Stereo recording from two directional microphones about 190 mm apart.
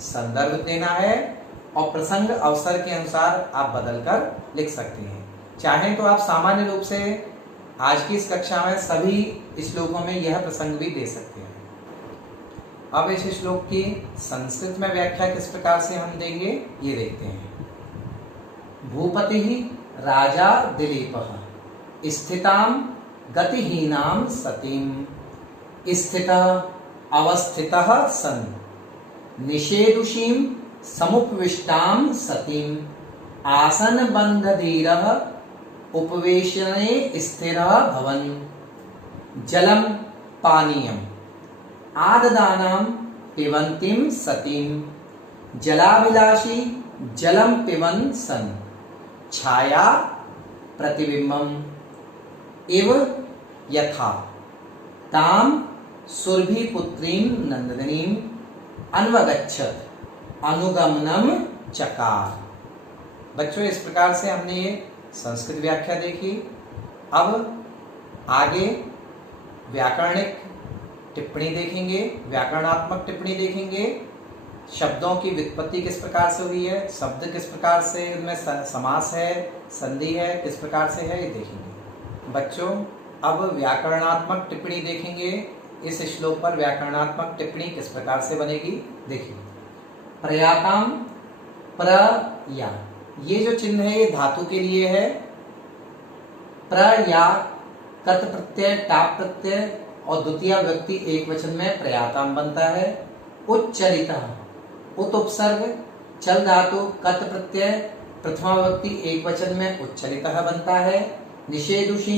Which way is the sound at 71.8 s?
20° left (ahead or behind).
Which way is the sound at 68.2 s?
20° left (ahead or behind).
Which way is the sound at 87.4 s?
20° left (ahead or behind).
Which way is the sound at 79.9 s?
20° left (ahead or behind).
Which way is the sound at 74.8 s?
20° left (ahead or behind).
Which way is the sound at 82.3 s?
20° left (ahead or behind).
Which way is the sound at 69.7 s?
20° left (ahead or behind).